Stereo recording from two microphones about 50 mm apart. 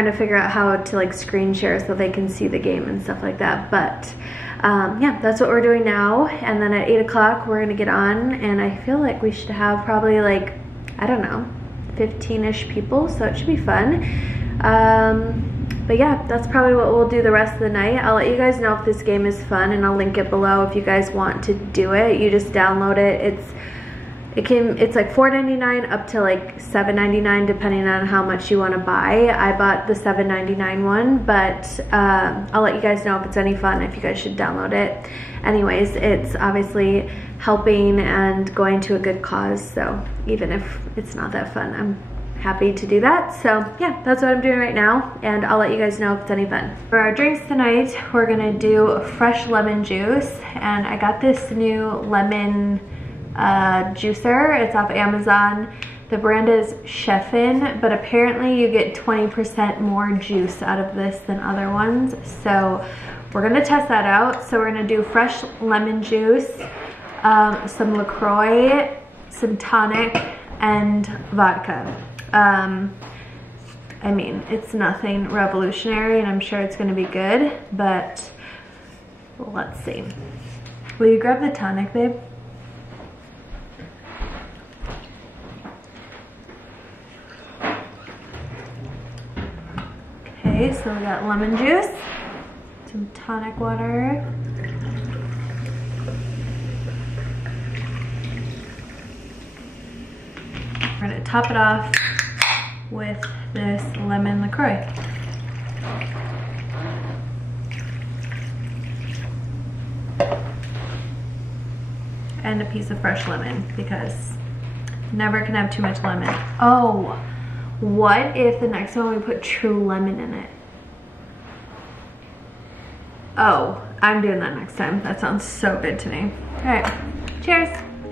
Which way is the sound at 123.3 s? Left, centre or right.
Centre.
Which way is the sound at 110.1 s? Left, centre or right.
Right.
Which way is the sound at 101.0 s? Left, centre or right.
Centre.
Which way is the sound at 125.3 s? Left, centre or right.
Centre.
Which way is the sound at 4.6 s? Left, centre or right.
Centre.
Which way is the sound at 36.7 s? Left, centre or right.
Centre.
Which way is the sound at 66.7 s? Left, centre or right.
Right.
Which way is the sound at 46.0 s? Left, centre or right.
Centre.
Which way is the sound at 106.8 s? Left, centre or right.
Right.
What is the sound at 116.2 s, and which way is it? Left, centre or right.
A woman's voice, centre.